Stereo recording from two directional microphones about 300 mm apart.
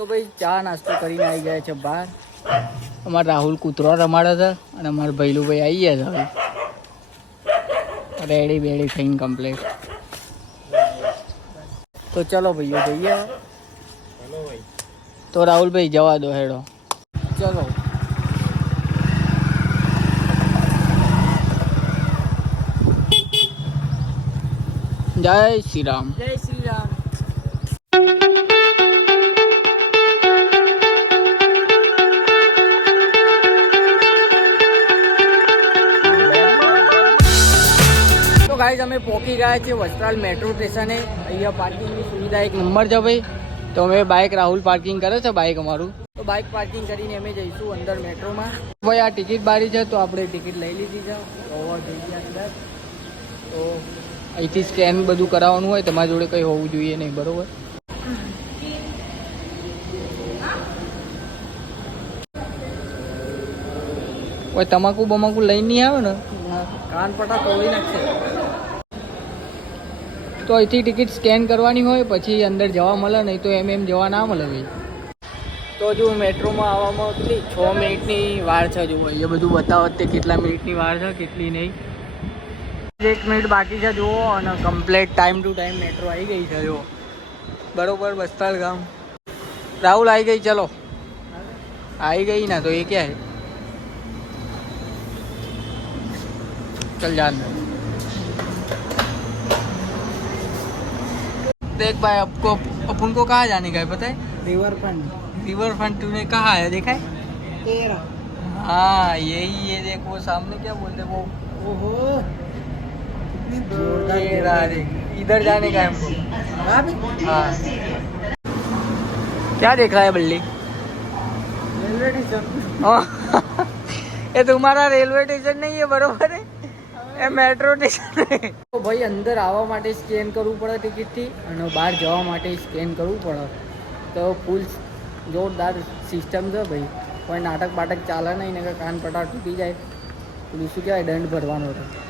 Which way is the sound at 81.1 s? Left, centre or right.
Left.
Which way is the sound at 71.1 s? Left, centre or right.
Centre.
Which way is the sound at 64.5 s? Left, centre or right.
Centre.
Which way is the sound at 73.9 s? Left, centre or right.
Centre.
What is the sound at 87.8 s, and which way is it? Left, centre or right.
Speech, centre.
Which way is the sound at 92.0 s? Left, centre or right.
Centre.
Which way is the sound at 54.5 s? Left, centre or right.
Centre.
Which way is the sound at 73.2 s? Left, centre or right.
Centre.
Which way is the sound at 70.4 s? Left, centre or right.
Centre.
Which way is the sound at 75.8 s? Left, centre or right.
Centre.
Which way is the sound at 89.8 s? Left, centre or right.
Centre.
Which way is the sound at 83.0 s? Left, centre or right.
Centre.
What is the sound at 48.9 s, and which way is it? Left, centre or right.
A man's voice, centre.